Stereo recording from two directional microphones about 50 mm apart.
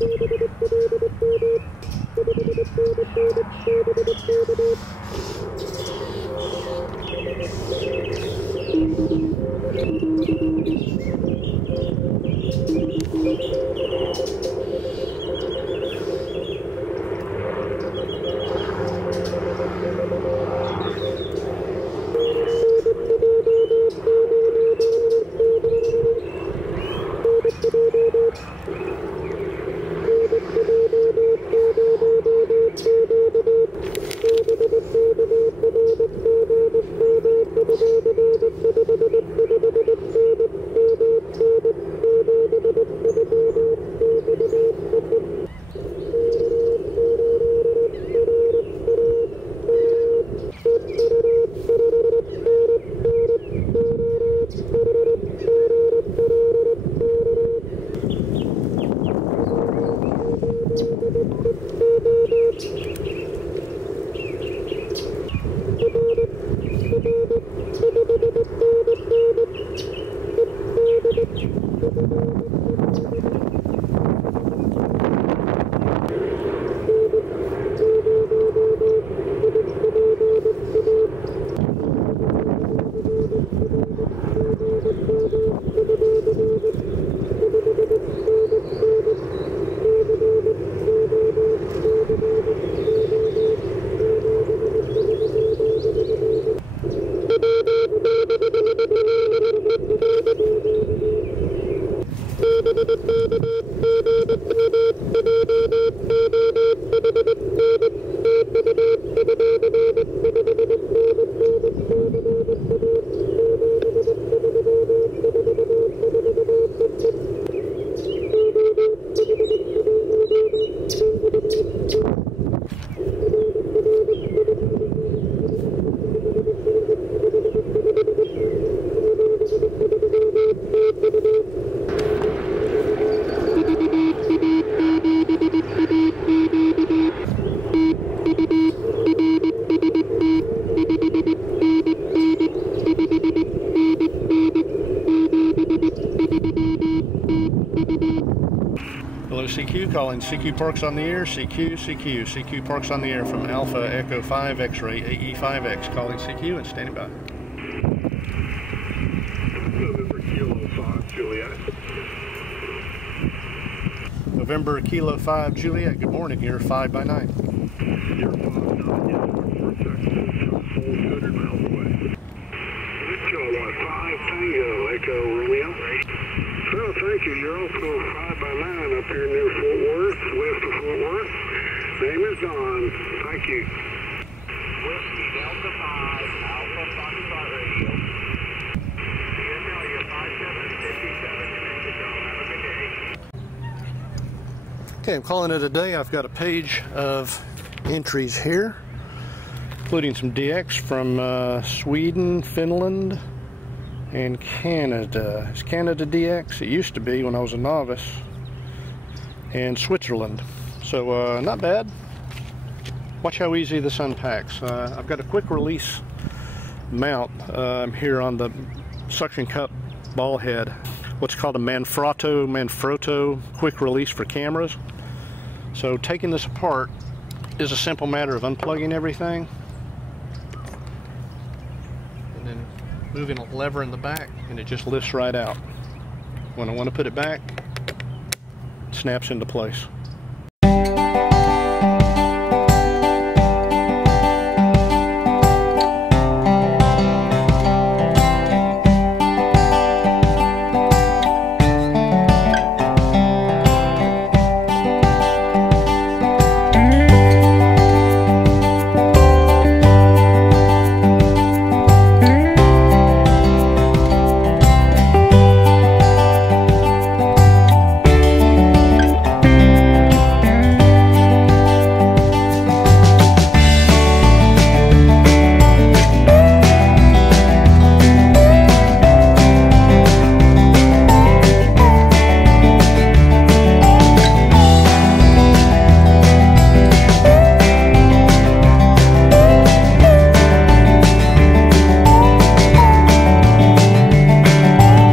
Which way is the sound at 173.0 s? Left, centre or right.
Centre.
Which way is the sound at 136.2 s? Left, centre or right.
Centre.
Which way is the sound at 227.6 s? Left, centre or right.
Centre.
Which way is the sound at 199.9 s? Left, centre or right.
Left.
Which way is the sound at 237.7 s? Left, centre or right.
Centre.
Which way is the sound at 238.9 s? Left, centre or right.
Left.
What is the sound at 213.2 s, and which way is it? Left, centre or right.
Speech, left.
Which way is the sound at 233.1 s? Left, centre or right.
Centre.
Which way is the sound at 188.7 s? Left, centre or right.
Centre.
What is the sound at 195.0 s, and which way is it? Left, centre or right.
Speech, left.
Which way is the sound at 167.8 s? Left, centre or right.
Centre.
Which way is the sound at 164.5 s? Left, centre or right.
Left.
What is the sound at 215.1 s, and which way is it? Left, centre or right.
Speech, left.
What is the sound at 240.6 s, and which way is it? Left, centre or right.
Music, centre.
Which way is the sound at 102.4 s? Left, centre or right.
Centre.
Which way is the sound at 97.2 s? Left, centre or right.
Centre.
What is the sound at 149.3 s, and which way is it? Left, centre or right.
Speech, left.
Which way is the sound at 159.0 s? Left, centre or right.
Centre.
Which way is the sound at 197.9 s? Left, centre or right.
Left.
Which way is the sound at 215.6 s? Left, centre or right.
Left.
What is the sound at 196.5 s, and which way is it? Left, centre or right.
Speech, left.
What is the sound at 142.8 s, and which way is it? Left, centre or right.
Telephone dialing, centre.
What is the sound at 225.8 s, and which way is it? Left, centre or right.
Speech, left.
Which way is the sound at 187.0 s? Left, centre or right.
Centre.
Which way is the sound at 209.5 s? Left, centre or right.
Left.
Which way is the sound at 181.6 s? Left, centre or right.
Centre.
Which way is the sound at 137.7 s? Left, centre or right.
Centre.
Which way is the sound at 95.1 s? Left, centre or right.
Right.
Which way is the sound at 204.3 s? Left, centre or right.
Left.